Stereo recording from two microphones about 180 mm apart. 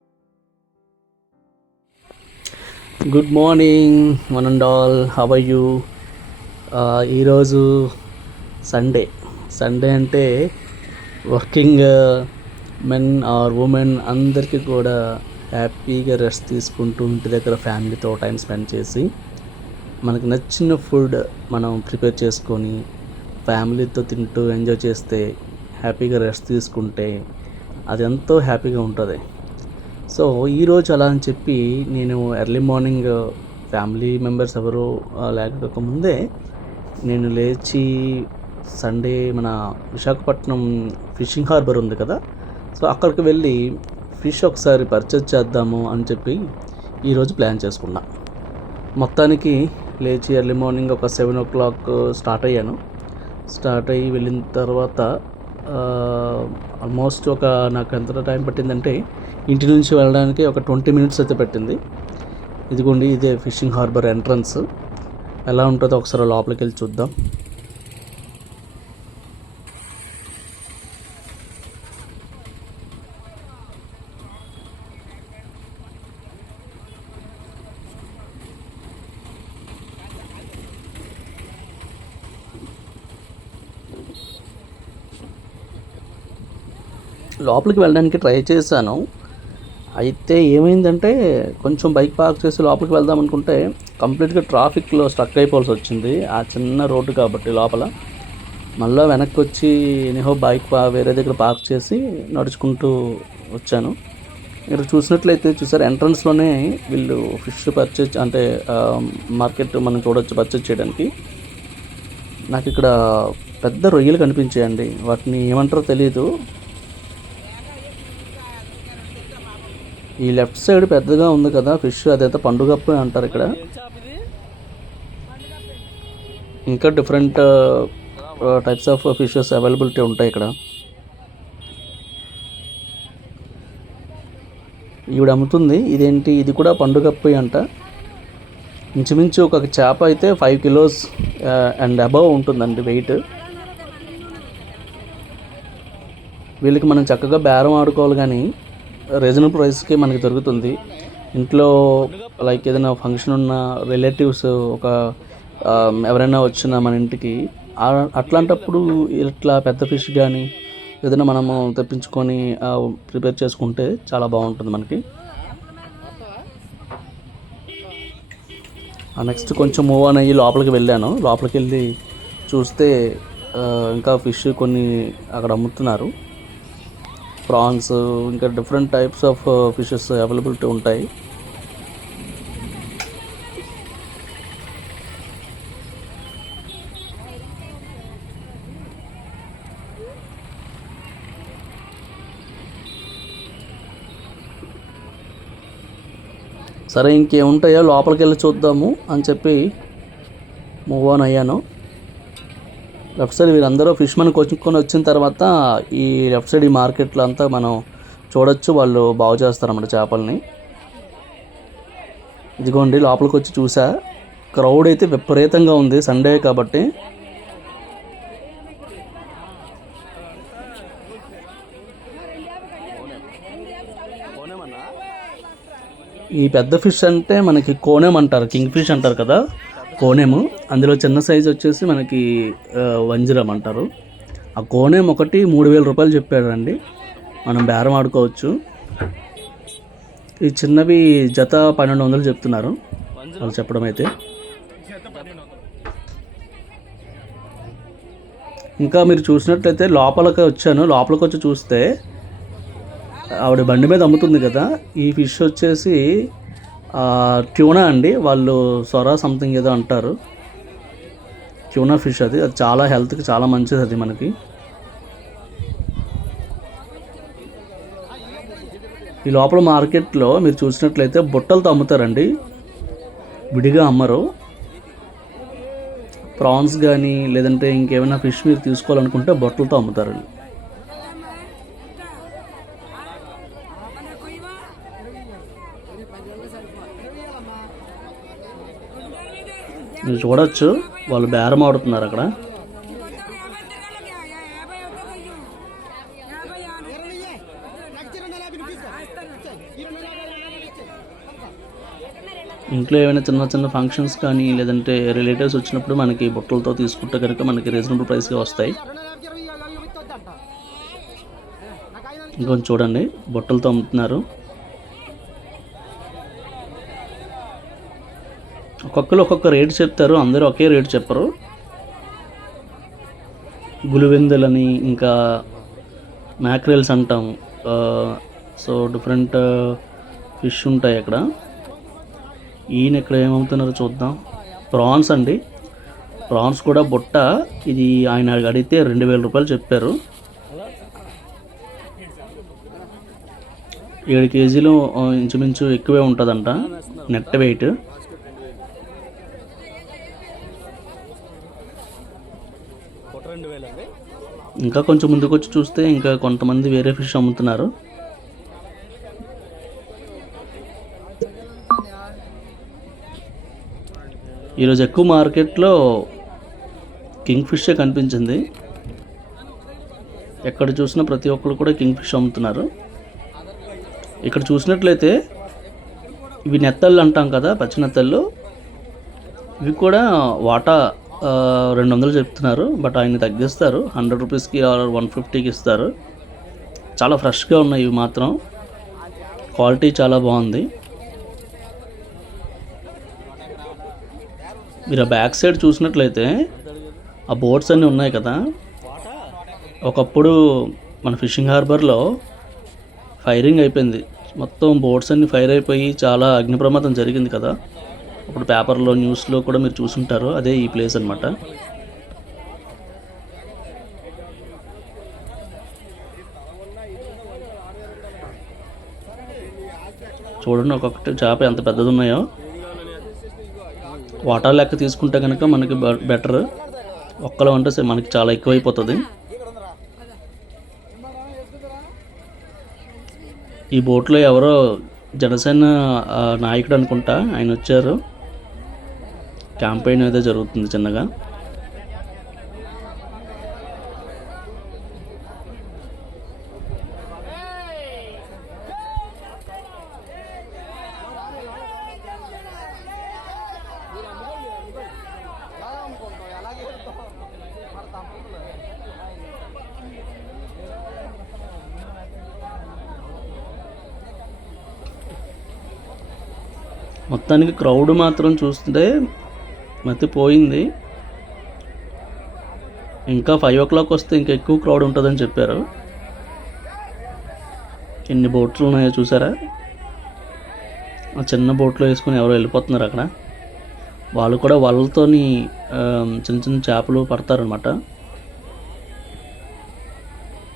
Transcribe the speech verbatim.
Good morning one and all, how are you? ఈరోజు Sunday. Sunday అంటే working men are women అందరికీ కూడా హ్యాపీగా రెస్ట్ తీసుకుంటూ ఇంటి దగ్గర ఫ్యామిలీతో టైం స్పెండ్ చేసి మనకు నచ్చిన ఫుడ్ మనం ప్రిపేర్ చేసుకొని ఫ్యామిలీతో తింటూ ఎంజాయ్ చేస్తే హ్యాపీగా రెస్ట్ తీసుకుంటే అది ఎంతో హ్యాపీగా ఉంటుంది. సో ఈరోజు అలా అని చెప్పి నేను ఎర్లీ మార్నింగ్ ఫ్యామిలీ మెంబర్స్ ఎవరు లేకపోకముందే నేను లేచి సండే మన విశాఖపట్నం ఫిషింగ్ హార్బర్ ఉంది కదా, సో అక్కడికి వెళ్ళి ఫిష్ ఒకసారి పర్చేజ్ చేద్దాము అని చెప్పి ఈరోజు ప్లాన్ చేసుకున్నా. మొత్తానికి లేచి ఎర్లీ మార్నింగ్ ఒక సెవెన్ ఓ క్లాక్ స్టార్ట్ అయ్యాను. స్టార్ట్ అయ్యి వెళ్ళిన తర్వాత ఆల్మోస్ట్ ఒక నాకు ఎంత టైం పట్టిందంటే ఇంటి నుంచి వెళ్ళడానికి ఒక ట్వంటీ మినిట్స్ అయితే పట్టింది. ఇదిగోండి, ఇదే ఫిషింగ్ హార్బర్ ఎంట్రన్స్. ఎలా ఉంటుందో ఒకసారి లోపలికి వెళ్ళి చూద్దాం. లోపలికి వెళ్ళడానికి ట్రై చేశాను. అయితే ఏమైందంటే కొంచెం బైక్ పార్క్ చేసి లోపలికి వెళ్దాం అనుకుంటే కంప్లీట్గా ట్రాఫిక్లో స్ట్రక్ అయిపోవాల్సి వచ్చింది. ఆ చిన్న రోడ్డు కాబట్టి లోపల మళ్ళీ వెనక్కి వచ్చి ఎనీహో బైక్ వేరే దగ్గర పార్క్ చేసి నడుచుకుంటూ వచ్చాను. మీరు చూసినట్లయితే చూసారు, ఎంట్రన్స్లోనే వీళ్ళు ఫిష్ పర్చేజ్ అంటే మార్కెట్ మనం చూడవచ్చు పర్చేజ్ చేయడానికి. నాకు ఇక్కడ పెద్ద రొయ్యలు కనిపించాయండి, వాటిని ఏమంటారో తెలియదు. ఈ లెఫ్ట్ సైడ్ పెద్దగా ఉంది కదా ఫిష్, అదైతే పండుగప్ప అంటారు ఇక్కడ. ఇంకా different types of fishes availability ఉంటాయి ఇక్కడ. ఈవిడ అమ్ముతుంది. ఇదేంటి, ఇది కూడా పండుగప్ప అంట. ఇంచుమించు ఒక చేప అయితే ఫైవ్ కిలోస్ అండ్ అబవ్ ఉంటుందండి వెయిట్. వీళ్ళకి మనం చక్కగా బేరం ఆడుకోవాలి, కానీ రీజనబుల్ ప్రైస్కి మనకి దొరుకుతుంది. ఇంట్లో లైక్ ఏదైనా ఫంక్షన్ ఉన్న రిలేటివ్స్ ఒక ఎవరైనా వచ్చినా మన ఇంటికి, అట్లాంటప్పుడు ఇట్లా పెద్ద ఫిష్ కానీ ఏదైనా మనము తెప్పించుకొని ప్రిపేర్ చేసుకుంటే చాలా బాగుంటుంది మనకి. నెక్స్ట్ కొంచెం మూవ్ ఆన్ అయ్యి లోపలికి వెళ్ళాను. లోపలికి వెళ్ళి చూస్తే ఇంకా ఫిష్ కొన్ని అక్కడ అమ్ముతున్నారు. ప్రాన్స్, ఇంకా different types of fishes availability ఉంటాయి. సరే, ఇంకేముంటాయో లోపలికి వెళ్ళి చూద్దాము అని చెప్పి మూవ్ ఆన్ అయ్యాను. లెఫ్ట్ సైడ్ వీరందరూ ఫిష్ మనకు కొనుక్కొని వచ్చిన తర్వాత ఈ లెఫ్ట్ సైడ్ ఈ మార్కెట్లో అంతా మనం చూడొచ్చు, వాళ్ళు బాగు చేస్తారన్నమాట చేపల్ని. ఇదిగోండి, లోపలికి వచ్చి చూసా, క్రౌడ్ అయితే విపరీతంగా ఉంది సండే కాబట్టి. ఈ పెద్ద ఫిష్ అంటే మనకి కోనేమ్ అంటారు, కింగ్ ఫిష్ అంటారు కదా, కోనేము. అందులో చిన్న సైజు వచ్చేసి మనకి వంజరం అంటారు. ఆ కోనేం ఒకటి మూడు వేల రూపాయలు చెప్పాడండి, మనం బేరం ఆడుకోవచ్చు. ఈ చిన్నవి జత పన్నెండు వందలు చెప్తున్నారు వాళ్ళు చెప్పడం అయితే. ఇంకా మీరు చూసినట్లయితే లోపలికి వచ్చాను. లోపలికి వచ్చి చూస్తే ఆవిడ బండి మీద అమ్ముతుంది కదా, ఈ ఫిష్ వచ్చేసి ట్యూనా అండి. వాళ్ళు సొరా సంథింగ్ ఏదో అంటారు, ట్యూనా ఫిష్. అది అది చాలా హెల్త్కి చాలా మంచిది అది మనకి. ఈ లోపల మార్కెట్లో మీరు చూసినట్లయితే బుట్టలతో అమ్ముతారండి, విడిగా అమ్మరు. ప్రాన్స్ కానీ లేదంటే ఇంకేమైనా ఫిష్ మీరు తీసుకోవాలనుకుంటే బొట్టలతో అమ్ముతారండి. మీరు చూడొచ్చు వాళ్ళు బేరం ఆడుతున్నారు అక్కడ. ఇంట్లో ఏమైనా చిన్న చిన్న ఫంక్షన్స్ కానీ లేదంటే రిలేటివ్స్ వచ్చినప్పుడు మనకి బుట్టలతో తీసుకుంటే కనుక మనకి రీజనబుల్ ప్రైస్గా వస్తాయి. ఇంకొంచెం చూడండి బుట్టలతో అమ్ముతున్నారు. ఒక్కొక్కరు ఒక్కొక్క రేటు చెప్తారు, అందరూ ఒకే రేటు చెప్పరు. గులివెందులని ఇంకా మ్యాక్రెల్స్ అంటాం. సో డిఫరెంట్ ఫిష్ ఉంటాయి అక్కడ. ఈయన ఇక్కడ ఏమవుతున్నారో చూద్దాం. ప్రాన్స్ అండి, ప్రాన్స్ కూడా బుట్ట. ఇది ఆయన అడిగితే రెండు వేల రూపాయలు చెప్పారు. ఏడు కేజీలు ఇంచుమించు ఎక్కువే ఉంటుందంట నెట్ వెయిట్. ఇంకా కొంచెం ముందుకు వచ్చి చూస్తే ఇంకా కొంతమంది వేరే ఫిష్ అమ్ముతున్నారు. ఈరోజు ఎక్కువ మార్కెట్లో కింగ్ ఫిషే కనిపించింది. ఎక్కడ చూసినా ప్రతి ఒక్కరు కూడా కింగ్ ఫిష్ అమ్ముతున్నారు. ఇక్కడ చూసినట్లయితే ఇవి నెత్తళ్ళు అంటాం కదా, పచ్చి నెత్తళ్ళు. ఇవి కూడా వాటా రెండు వందలు చెప్తున్నారు, బట్ ఆయన తగ్గిస్తారు. హండ్రెడ్ రూపీస్కి ఆర్ వన్ ఫిఫ్టీకి ఇస్తారు. చాలా ఫ్రెష్గా ఉన్నాయి ఇవి మాత్రం, క్వాలిటీ చాలా బాగుంది. మీరు ఆ బ్యాక్ సైడ్ చూసినట్లయితే ఆ బోట్స్ అన్నీ ఉన్నాయి కదా. ఒకప్పుడు మన ఫిషింగ్ హార్బర్లో ఫైరింగ్ అయిపోయింది, మొత్తం బోట్స్ అన్నీ ఫైర్ అయిపోయి చాలా అగ్ని ప్రమాదం జరిగింది కదా. అప్పుడు పేపర్లో న్యూస్లో కూడా మీరు చూసుంటారు. అదే ఈ ప్లేస్ అన్నమాట. చూడండి ఒక్కొక్కటి చేప ఎంత పెద్దది ఉన్నాయో. వాటర్ లెక్క తీసుకుంటే కనుక మనకి బెటర్. ఒక్కలో అంటే మనకి చాలా ఎక్కువైపోతుంది. ఈ బోట్లో ఎవరో జనసేన నాయకుడు అనుకుంటా ఆయన వచ్చారు. క్యాంపెయిన్ అయితే జరుగుతుంది చిన్నగా. మొత్తానికి క్రౌడ్ మాత్రం చూస్తుంటే మతిపోయింది. ఇంకా ఫైవ్ ఓ క్లాక్ వస్తే ఇంకా ఎక్కువ క్రౌడ్ ఉంటుందని చెప్పారు. ఎన్ని బోట్లు ఉన్నాయో చూసారా. ఆ చిన్న బోట్లో వేసుకొని ఎవరో వెళ్ళిపోతున్నారు అక్కడ. వాళ్ళు కూడా వాళ్ళతోని చిన్న చిన్న చేపలు పడతారనమాట.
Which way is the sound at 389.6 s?
5° right (ahead or behind).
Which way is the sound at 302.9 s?
10° right (ahead or behind).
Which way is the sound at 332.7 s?
10° right (ahead or behind).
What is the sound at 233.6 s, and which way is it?
Speech, 10° right (ahead or behind).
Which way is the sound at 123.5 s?
10° left (ahead or behind).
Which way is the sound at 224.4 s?
15° left (ahead or behind).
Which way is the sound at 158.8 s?
10° right (ahead or behind).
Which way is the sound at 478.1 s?
5° right (ahead or behind).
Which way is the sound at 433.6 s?
Centre (ahead or behind).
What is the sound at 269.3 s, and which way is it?
Speech, 15° right (ahead or behind).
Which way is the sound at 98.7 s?
10° right (ahead or behind).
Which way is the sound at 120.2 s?
15° right (ahead or behind).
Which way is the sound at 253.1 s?
10° right (ahead or behind).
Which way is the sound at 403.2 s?
Centre (ahead or behind).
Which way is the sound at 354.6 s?
10° right (ahead or behind).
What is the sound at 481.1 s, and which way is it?
Speech, 5° right (ahead or behind).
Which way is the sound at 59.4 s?
25° right (ahead or behind).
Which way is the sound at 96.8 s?
5° left (ahead or behind).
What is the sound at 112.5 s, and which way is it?
Speech, 15° right (ahead or behind).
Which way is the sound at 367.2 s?
5° right (ahead or behind).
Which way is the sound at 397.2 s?
Centre (ahead or behind).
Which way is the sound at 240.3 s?
15° right (ahead or behind).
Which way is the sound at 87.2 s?
20° right (ahead or behind).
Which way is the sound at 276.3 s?
15° right (ahead or behind).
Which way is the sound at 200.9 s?
15° right (ahead or behind).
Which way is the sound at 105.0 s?
15° right (ahead or behind).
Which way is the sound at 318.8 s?
5° right (ahead or behind).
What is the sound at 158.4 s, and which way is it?
A man's voice, 5° left (ahead or behind).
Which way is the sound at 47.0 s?
20° right (ahead or behind).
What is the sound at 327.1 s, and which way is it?
Speech, 10° right (ahead or behind).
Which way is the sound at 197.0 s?
20° right (ahead or behind).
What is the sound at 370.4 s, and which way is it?
Speech, 10° right (ahead or behind).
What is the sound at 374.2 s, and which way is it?
Speech, 5° right (ahead or behind).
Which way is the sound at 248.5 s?
15° right (ahead or behind).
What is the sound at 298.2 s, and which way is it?
Chatter, 40° left (ahead or behind).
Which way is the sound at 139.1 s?
15° right (ahead or behind).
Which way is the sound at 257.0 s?
15° right (ahead or behind).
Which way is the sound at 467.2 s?
5° right (ahead or behind).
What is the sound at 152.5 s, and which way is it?
Speech, 10° right (ahead or behind).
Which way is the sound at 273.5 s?
15° right (ahead or behind).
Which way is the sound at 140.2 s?
15° right (ahead or behind).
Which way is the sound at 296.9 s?
50° left (ahead or behind).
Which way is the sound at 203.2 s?
20° right (ahead or behind).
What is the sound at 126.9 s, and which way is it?
Speech, centre (ahead or behind).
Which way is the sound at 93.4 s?
15° right (ahead or behind).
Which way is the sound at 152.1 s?
5° left (ahead or behind).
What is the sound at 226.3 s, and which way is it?
Speech, 15° right (ahead or behind).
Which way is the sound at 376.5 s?
5° right (ahead or behind).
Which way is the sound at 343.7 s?
10° right (ahead or behind).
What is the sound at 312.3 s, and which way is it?
A man's voice, 5° right (ahead or behind).